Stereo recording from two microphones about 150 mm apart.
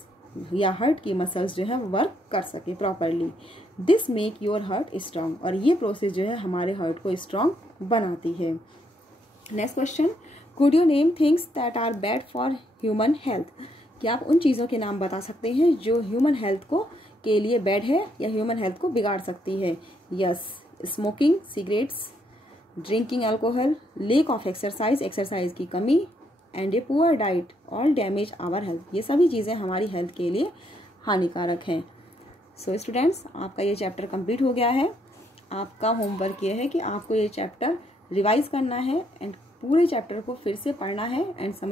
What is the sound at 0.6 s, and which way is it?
Speech, 35° left (ahead or behind).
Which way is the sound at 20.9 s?
35° left (ahead or behind).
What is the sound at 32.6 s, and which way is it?
Speech, 45° left (ahead or behind).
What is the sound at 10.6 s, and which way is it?
Speech, 40° left (ahead or behind).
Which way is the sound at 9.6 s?
55° left (ahead or behind).